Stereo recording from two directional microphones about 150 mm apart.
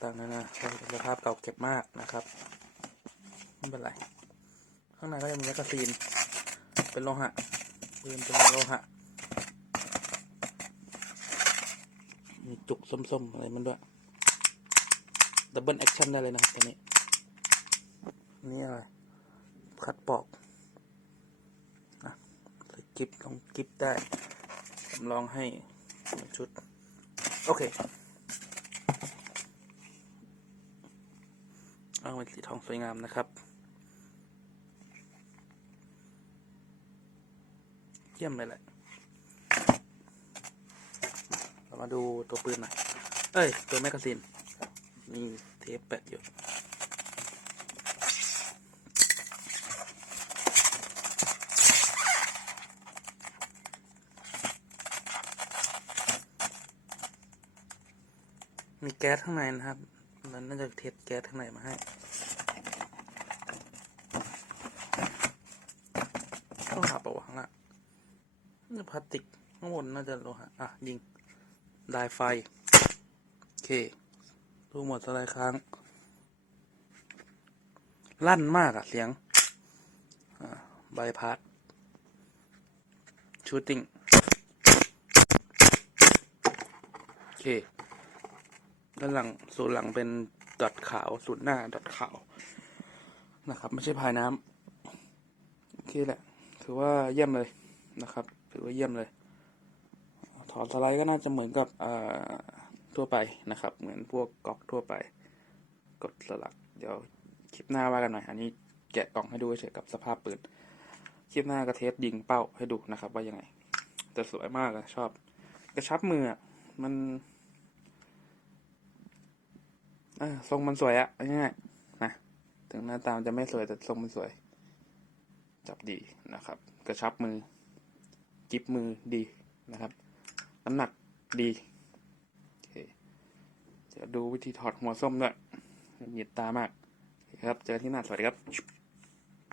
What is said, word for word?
ต่างๆนานาสภาพเก่าเก็บมากนะครับไม่เป็นไรข้างในก็จะมีแมกกาซีนเป็นโลหะปืนเป็นโลหะมีจุกส้มๆอะไรมันด้วยดับเบิลแอคชั่นได้เลยนะครับตัวนี้นี่อะไรคัดปอกนะใส่กิฟต์ลองกิฟต์ได้จำลองให้ชุดโอเคเอาเป็นสีทองสวยงามนะครับเยี่ยมเลยแหละเรามาดูตัวปืนหน่อยเอ้ยตัวแมกกาซีนมีเทปแปะอยู่มีแก๊สข้างในนะครับมันน่าจะเทปแก๊สข้างในมาให้ต้องหาประวัติข้างล่างนี่พลาสติกข้างบนน่าจะโลหะอ่ะยิงได้ไฟโอเคดูหมดสไลด์ค้างลั่นมากอะเสียงใบพัดชูตติ้งโอเคด้านหลังส่วนหลังเป็นดอทขาวส่วนหน้าดอทขาวนะครับไม่ใช่พายน้ำโอเคแหละถือว่าเยี่ยมเลยนะครับถือว่าเยี่ยมเลยถอดสไลด์ก็น่าจะเหมือนกับทั่วไปนะครับเหมือนพวกก๊อกทั่วไปกดสลักเดี๋ยวคลิปหน้าว่ากันหน่อยอันนี้แกะกล่องให้ดูเฉยกับสภาพปืนคลิปหน้าก็เทสยิงเป้าให้ดูนะครับว่ายังไงแต่สวยมากอะชอบกระชับมือมันอ่าทรงมันสวยอะง่ายๆนะถึงหน้าตาจะไม่สวยแต่ทรงมันสวยจับดีนะครับกระชับมือจิบมือดีนะครับน้ำหนักดีโอเคเดี๋ยวดูวิธีถอดหัวส้มด้วยหยิบตามากครับเจอที่หน้าสวัสดีครับ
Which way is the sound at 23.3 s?
30° left (ahead or behind).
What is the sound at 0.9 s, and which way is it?
Speech, 30° left (ahead or behind).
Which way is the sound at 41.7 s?
20° left (ahead or behind).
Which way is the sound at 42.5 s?
Centre (ahead or behind).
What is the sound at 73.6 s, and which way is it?
Speech, 25° left (ahead or behind).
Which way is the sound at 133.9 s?
20° left (ahead or behind).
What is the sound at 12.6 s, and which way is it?
Speech, 55° left (ahead or behind).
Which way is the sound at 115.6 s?
15° left (ahead or behind).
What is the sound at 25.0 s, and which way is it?
Speech, 30° left (ahead or behind).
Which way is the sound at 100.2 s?
45° left (ahead or behind).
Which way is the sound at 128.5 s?
20° left (ahead or behind).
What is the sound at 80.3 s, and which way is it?
Dog, 20° left (ahead or behind).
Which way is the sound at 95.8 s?
25° left (ahead or behind).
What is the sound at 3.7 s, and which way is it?
Speech, 25° left (ahead or behind).